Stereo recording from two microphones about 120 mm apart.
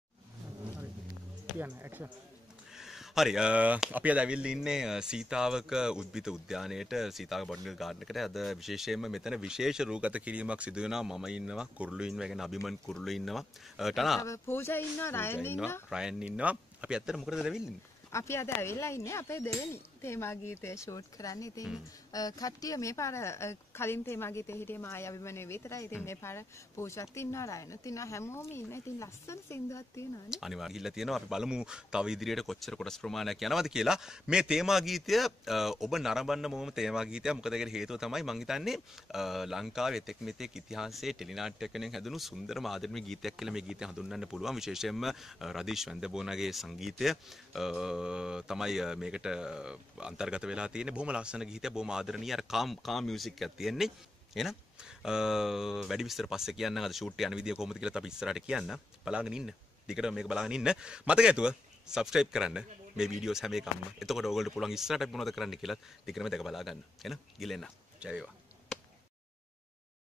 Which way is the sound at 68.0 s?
5° right (ahead or behind).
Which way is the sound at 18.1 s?
25° left (ahead or behind).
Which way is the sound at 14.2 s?
25° left (ahead or behind).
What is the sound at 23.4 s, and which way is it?
A woman's voice, 20° left (ahead or behind).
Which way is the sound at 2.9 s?
5° right (ahead or behind).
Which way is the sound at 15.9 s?
5° right (ahead or behind).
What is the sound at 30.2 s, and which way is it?
Speech, 5° right (ahead or behind).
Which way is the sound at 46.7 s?
Centre (ahead or behind).